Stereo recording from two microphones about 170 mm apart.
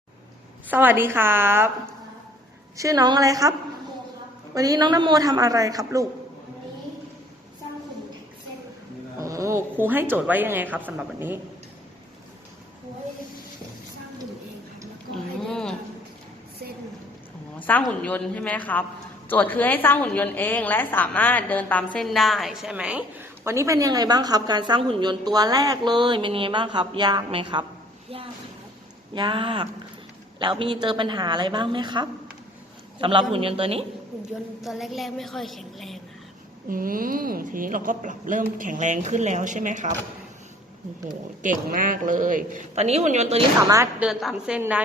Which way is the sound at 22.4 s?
Centre (ahead or behind).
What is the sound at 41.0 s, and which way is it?
Speech, 50° right (ahead or behind).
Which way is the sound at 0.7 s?
10° right (ahead or behind).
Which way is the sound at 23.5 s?
15° right (ahead or behind).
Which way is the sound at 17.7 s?
10° left (ahead or behind).